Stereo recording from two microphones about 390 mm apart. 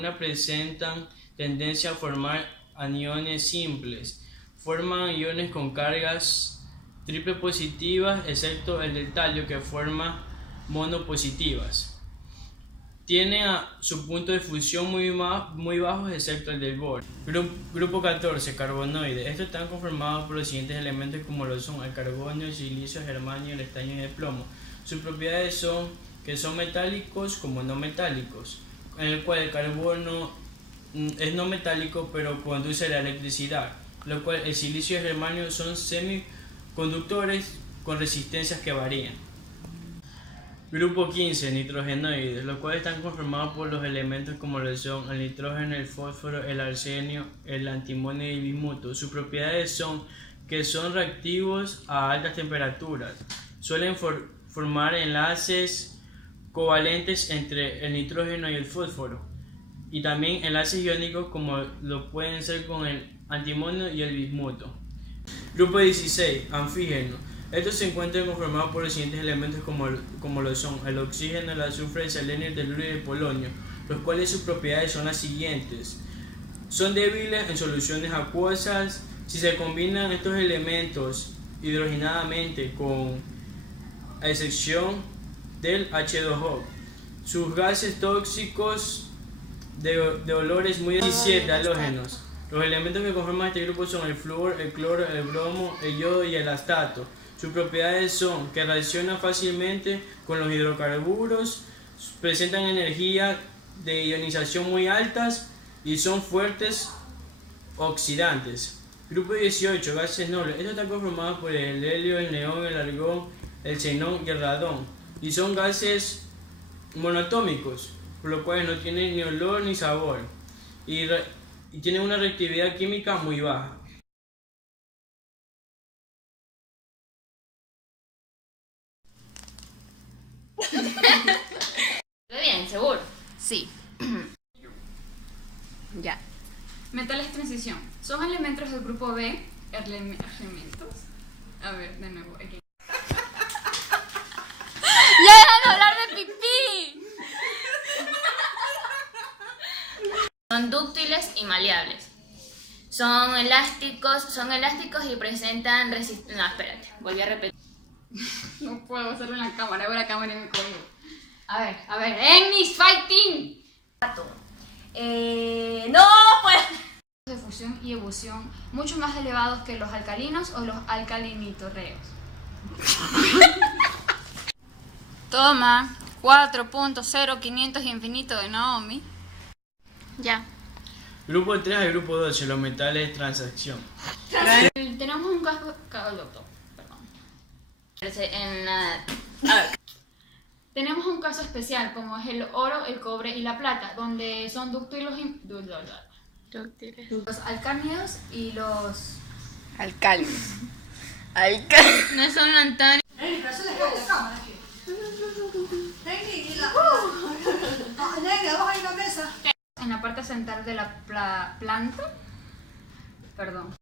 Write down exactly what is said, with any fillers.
presentan tendencia a formar aniones simples. Forman iones con cargas triple positivas, excepto el del talio que forma monopositivas. Tiene a su punto de fusión muy, muy bajos, excepto el del boro. Grupo, grupo catorce, carbonoides. Estos están conformados por los siguientes elementos como lo son el carbonio, el silicio, el germanio, el estaño y el plomo. Sus propiedades son que son metálicos como no metálicos, en el cual el carbono es no metálico pero conduce la electricidad, lo cual el silicio y el germanio son semiconductores con resistencias que varían. Grupo quince, nitrogenoides, los cuales están conformados por los elementos como lo son el nitrógeno, el fósforo, el arsenio, el antimonio y el bismuto. Sus propiedades son que son reactivos a altas temperaturas. Suelen for formar enlaces covalentes entre el nitrógeno y el fósforo, y también enlaces iónicos como lo pueden ser con el antimonio y el bismuto. Grupo dieciséis, anfígenos. Estos se encuentran conformados por los siguientes elementos como, como lo son el oxígeno, el azufre, el selenio, el teluro y el polonio, los cuales sus propiedades son las siguientes. Son débiles en soluciones acuosas. Si se combinan estos elementos hidrogenadamente, con a excepción del hache dos o, sus gases tóxicos de, de olores muy diecisiete, halógenos. Los elementos que conforman este grupo son el flúor, el cloro, el bromo, el yodo y el astato. Sus propiedades son que reaccionan fácilmente con los hidrocarburos, presentan energía de ionización muy altas y son fuertes oxidantes. Grupo dieciocho, gases nobles. Estos están conformados por el helio, el neón, el argón, el xenón y el radón, y son gases monoatómicos, por lo cual no tienen ni olor ni sabor, y, y tienen una reactividad química muy baja. Bien, seguro. Sí. Ya. Metales de transición. Son elementos del grupo B. Elementos. A ver, de nuevo. Aquí. ¡Ya dejan de hablar de pipí! Son dúctiles y maleables. Son elásticos, son elásticos y presentan resistencia. No, espérate, volví a repetir. No puedo hacerlo en la cámara, hago la cámara en mi código. A ver, a ver, English fighting. Eh, no pues. De fusión y ebulición mucho más elevados que los alcalinos o los alcalinitorreos. Toma cuatro punto cero quinientos infinito de Naomi. Ya. Grupo tres al grupo doce, los metales de transacción. Tenemos un caso, doctor, perdón. En la... Tenemos un caso especial como es el oro, el cobre y la plata, donde son dúctiles los alcálidos y los alcálidos. Alcálidos. No son lantanes. En la parte central de la pla planta, perdón.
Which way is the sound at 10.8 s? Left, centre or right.
Centre.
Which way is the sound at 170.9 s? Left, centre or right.
Centre.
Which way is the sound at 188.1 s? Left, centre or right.
Centre.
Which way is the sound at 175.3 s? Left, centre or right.
Centre.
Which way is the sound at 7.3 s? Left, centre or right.
Centre.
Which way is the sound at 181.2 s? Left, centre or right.
Centre.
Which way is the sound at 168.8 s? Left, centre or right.
Centre.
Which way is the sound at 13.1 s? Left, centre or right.
Centre.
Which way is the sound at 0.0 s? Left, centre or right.
Centre.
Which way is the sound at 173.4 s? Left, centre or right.
Left.